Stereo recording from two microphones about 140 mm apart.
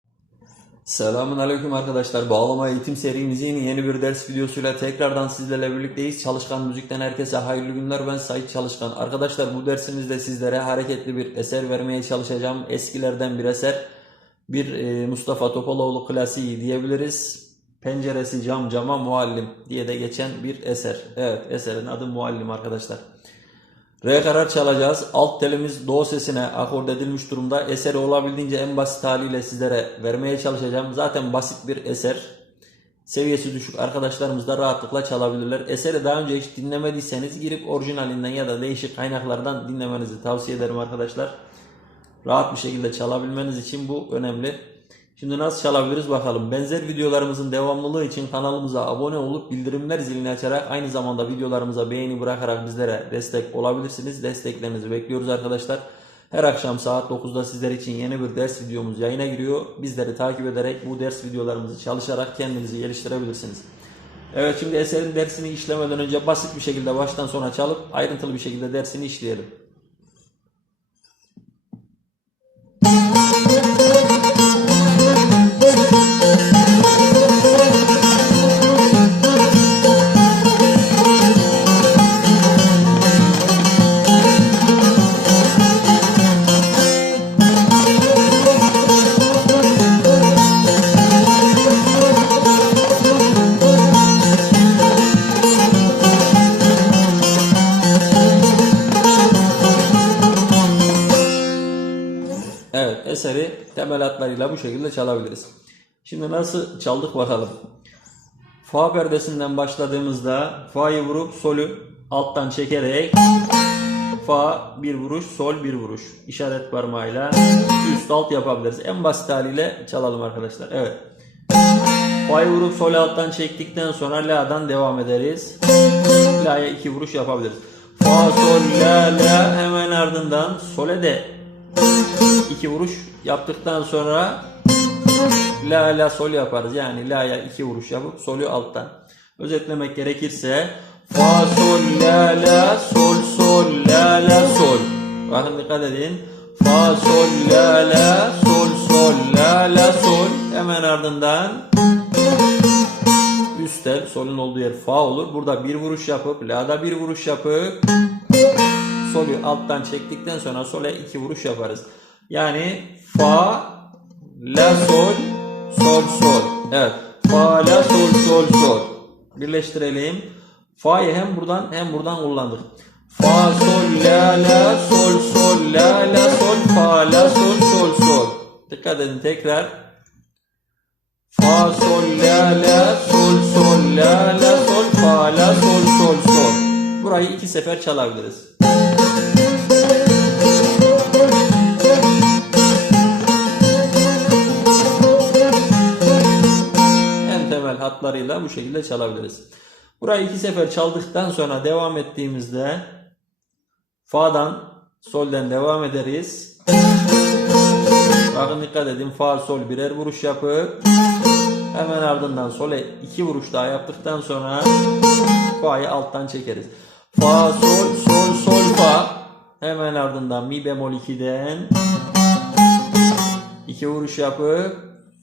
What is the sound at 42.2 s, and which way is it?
Speech, 15° left (ahead or behind).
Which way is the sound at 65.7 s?
25° left (ahead or behind).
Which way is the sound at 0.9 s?
20° left (ahead or behind).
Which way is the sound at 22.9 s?
25° left (ahead or behind).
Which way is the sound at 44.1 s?
20° left (ahead or behind).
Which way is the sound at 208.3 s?
15° left (ahead or behind).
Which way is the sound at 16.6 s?
15° left (ahead or behind).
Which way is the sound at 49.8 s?
15° left (ahead or behind).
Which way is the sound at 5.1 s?
15° left (ahead or behind).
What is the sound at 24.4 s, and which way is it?
A man's voice, 20° left (ahead or behind).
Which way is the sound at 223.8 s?
15° left (ahead or behind).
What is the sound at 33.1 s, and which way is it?
A man's voice, 20° left (ahead or behind).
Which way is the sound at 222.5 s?
90° left.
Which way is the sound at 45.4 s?
10° left (ahead or behind).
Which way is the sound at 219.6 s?
15° left (ahead or behind).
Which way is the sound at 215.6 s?
15° left (ahead or behind).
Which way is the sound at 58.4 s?
15° left (ahead or behind).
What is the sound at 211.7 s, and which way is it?
Music, 15° left (ahead or behind).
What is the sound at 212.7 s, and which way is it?
A man's voice, 15° left (ahead or behind).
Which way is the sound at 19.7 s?
20° left (ahead or behind).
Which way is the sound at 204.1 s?
15° left (ahead or behind).